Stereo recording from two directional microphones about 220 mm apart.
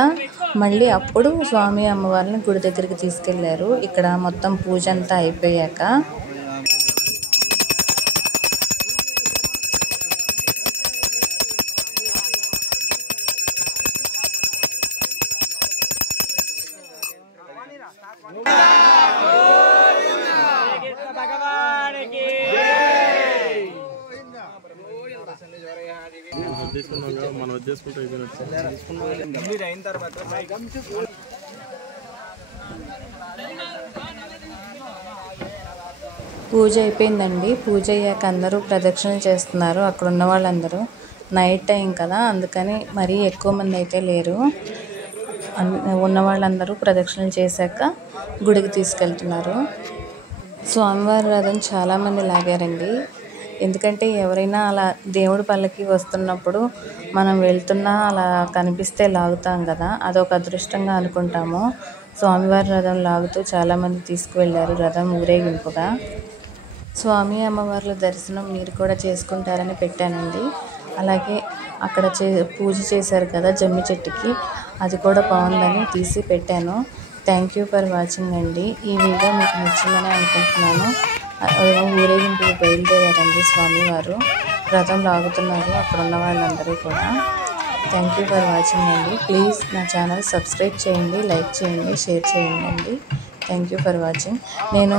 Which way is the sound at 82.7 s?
15° right (ahead or behind).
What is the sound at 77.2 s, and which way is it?
A child's voice, 15° right (ahead or behind).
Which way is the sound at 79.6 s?
35° left (ahead or behind).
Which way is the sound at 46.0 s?
5° right (ahead or behind).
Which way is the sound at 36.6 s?
15° right (ahead or behind).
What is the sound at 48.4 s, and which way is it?
A woman's voice, 15° right (ahead or behind).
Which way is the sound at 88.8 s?
25° right (ahead or behind).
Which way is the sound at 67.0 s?
15° right (ahead or behind).